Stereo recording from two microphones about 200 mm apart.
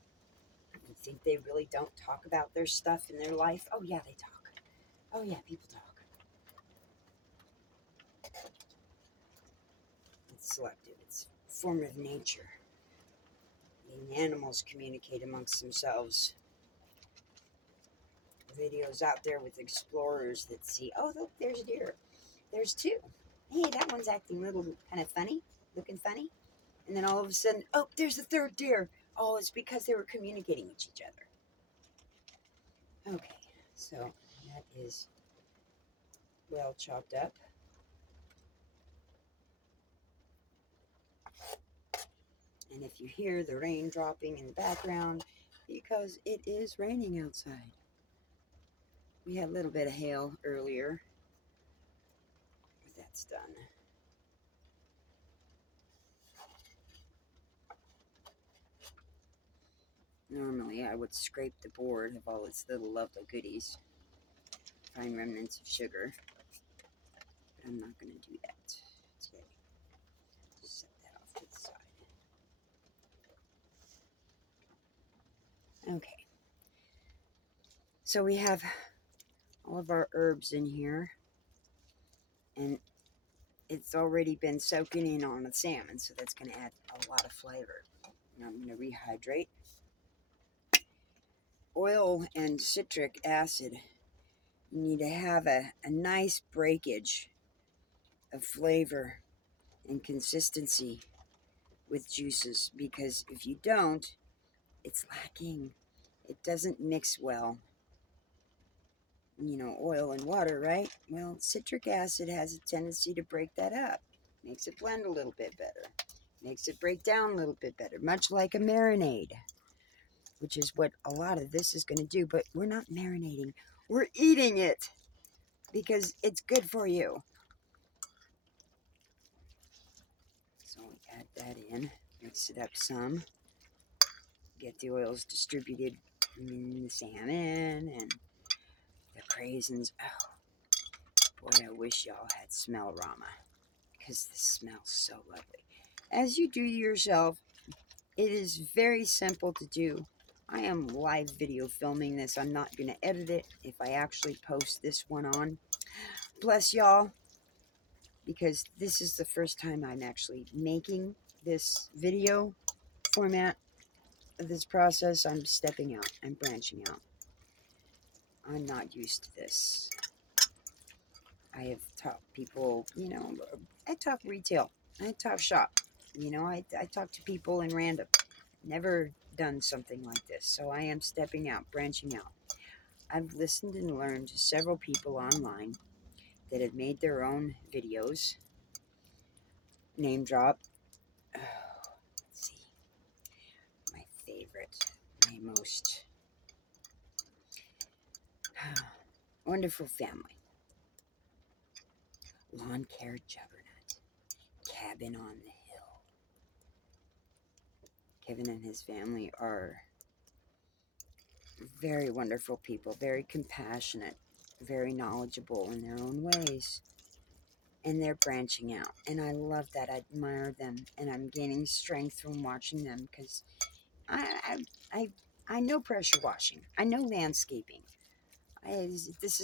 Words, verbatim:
You think they really don't talk about their stuff in their life? Oh, yeah, they talk. Oh, yeah, people talk. It's selective. It's a form of nature. Even animals communicate amongst themselves. Videos out there with explorers that see, oh, look, there's a deer. There's two. Hey, that one's acting a little kind of funny, looking funny. And then all of a sudden, oh, there's a third deer. Oh, it's because they were communicating with each other. Okay, so that is well chopped up. And if you hear the rain dropping in the background, because it is raining outside. We had a little bit of hail earlier. But that's done. Normally, I would scrape the board of all its little lovely goodies. Find remnants of sugar. But I'm not going to do that today. Just set that off to the side. Okay. So we have all of our herbs in here. And it's already been soaking in on the salmon, so that's going to add a lot of flavor. And I'm going to rehydrate. Oil and citric acid, you need to have a, a nice breakage of flavor and consistency with juices, because if you don't, it's lacking. It doesn't mix well. You know, oil and water, right? Well, citric acid has a tendency to break that up. Makes it blend a little bit better. Makes it break down a little bit better, much like a marinade, which is what a lot of this is going to do. But we're not marinating. We're eating it because it's good for you. So we add that in, mix it up some, get the oils distributed in the salmon and the craisins. Oh, boy, I wish y'all had Smell-Rama, because the smells so lovely. As you do yourself, it is very simple to do. I am live video filming this. I'm not going to edit it if I actually post this one on. Bless y'all, because this is the first time I'm actually making this video format of this process. I'm stepping out. I'm branching out. I'm not used to this. I have taught people, you know, I talk retail. I talk shop. You know, I, I talk to people in random. Never done something like this, so I am stepping out, branching out. I've listened and learned to several people online that have made their own videos. Name drop. Oh, let's see. My favorite, my most wonderful family. Lawn Care Juggernaut. Cabin on the Hill. Kevin and his family are very wonderful people, very compassionate, very knowledgeable in their own ways, and they're branching out, and I love that. I admire them, and I'm gaining strength from watching them, because I, I I I know pressure washing, I know landscaping. I, this is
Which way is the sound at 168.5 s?
55° left (ahead or behind).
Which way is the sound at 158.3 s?
50° left (ahead or behind).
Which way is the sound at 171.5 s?
55° left (ahead or behind).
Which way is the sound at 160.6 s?
50° left (ahead or behind).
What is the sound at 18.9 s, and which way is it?
Speech, 50° left (ahead or behind).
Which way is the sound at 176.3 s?
55° left (ahead or behind).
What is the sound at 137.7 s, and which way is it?
Tick-tock, 55° left (ahead or behind).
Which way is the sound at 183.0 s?
55° left (ahead or behind).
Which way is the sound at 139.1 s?
55° left (ahead or behind).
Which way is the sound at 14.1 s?
55° left (ahead or behind).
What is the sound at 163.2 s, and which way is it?
Cutlery, 50° left (ahead or behind).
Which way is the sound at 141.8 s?
55° left (ahead or behind).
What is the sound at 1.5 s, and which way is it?
Speech, 50° left (ahead or behind).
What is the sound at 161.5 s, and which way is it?
Speech, 60° left (ahead or behind).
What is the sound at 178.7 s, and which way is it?
Speech, 55° left (ahead or behind).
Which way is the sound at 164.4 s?
60° left (ahead or behind).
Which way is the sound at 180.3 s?
55° left (ahead or behind).